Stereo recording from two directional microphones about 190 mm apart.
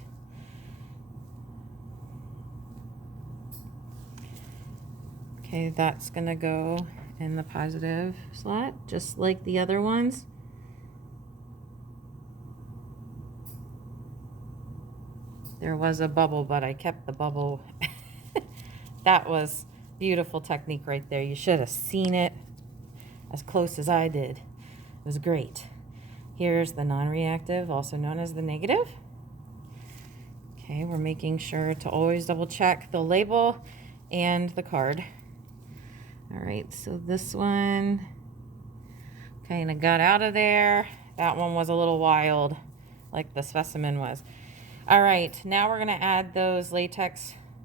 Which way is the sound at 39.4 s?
50° right (ahead or behind).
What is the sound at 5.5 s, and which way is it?
Speech, 45° right (ahead or behind).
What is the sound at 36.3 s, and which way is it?
Speech, 40° right (ahead or behind).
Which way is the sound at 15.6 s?
45° right (ahead or behind).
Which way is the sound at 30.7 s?
45° right (ahead or behind).